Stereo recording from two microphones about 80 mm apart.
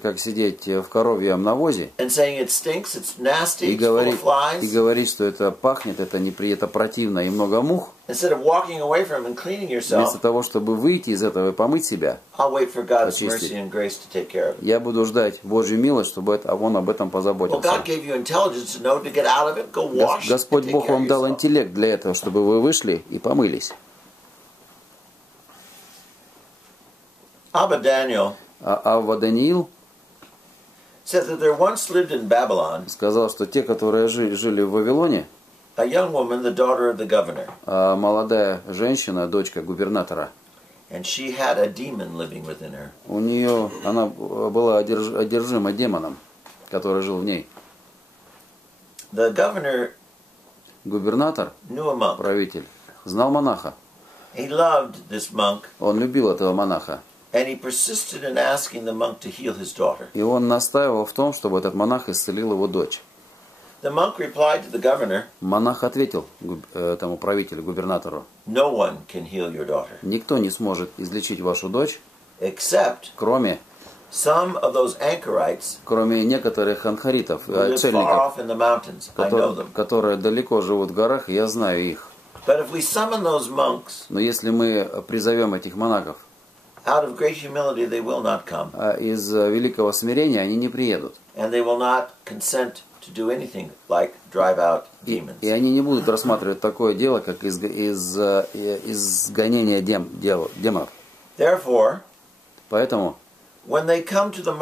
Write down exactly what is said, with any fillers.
как сидеть в коровьем навозе and saying it stinks, it's nasty, и, говорить, и говорить, что это пахнет, это, непри, это противно и много мух, instead of walking away from and cleaning yourself, вместо того, чтобы выйти из этого и помыть себя, I'll wait for God's mercy and grace to take care of it. Я буду ждать Божью милость, чтобы это, Он об этом позаботился. Well, God gave you intelligence to know to get out of it, go wash, Господь Бог вам дал интеллект для этого, чтобы вы вышли и помылись. Abba Daniel Авва Даниил said that there once lived in Babylon, сказал, что те, которые жили, жили в Вавилоне, a young woman, the daughter of the governor, молодая женщина, дочка губернатора, and she had a demon living within her. У нее, она была одержима демоном, который жил в ней. The governor, губернатор, knew a monk. Правитель, знал монаха. He loved this monk. Он любил этого монаха. And he persisted in asking the monk to heal his daughter. И он настаивал в том, чтобы этот монах исцелил его дочь. The monk replied to the governor. Монах ответил этому правителю, губернатору. No one can heal your daughter. Никто не сможет излечить вашу дочь, except кроме some of those anchorites, кроме некоторых анхаритов, отшельников, которые, которые далеко живут в горах, я знаю их. But if we summon those monks, но если мы призовем этих монахов, out of great humility they will not come. Из великого смирения они не приедут. And they will not consent to do anything like drive out demons. И они не будут рассматривать такое дело, как из, из, изгонение дем, демонов. Therefore, поэтому, when they come to the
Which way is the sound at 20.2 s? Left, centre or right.
Left.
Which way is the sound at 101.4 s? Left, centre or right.
Centre.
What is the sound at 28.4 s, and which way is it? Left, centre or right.
Speech, left.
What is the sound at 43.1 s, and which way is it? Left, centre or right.
Speech, left.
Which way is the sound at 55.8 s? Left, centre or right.
Left.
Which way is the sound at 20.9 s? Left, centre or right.
Left.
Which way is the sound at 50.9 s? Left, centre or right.
Left.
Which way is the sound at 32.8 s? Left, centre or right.
Left.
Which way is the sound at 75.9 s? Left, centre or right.
Left.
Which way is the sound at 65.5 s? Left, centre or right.
Left.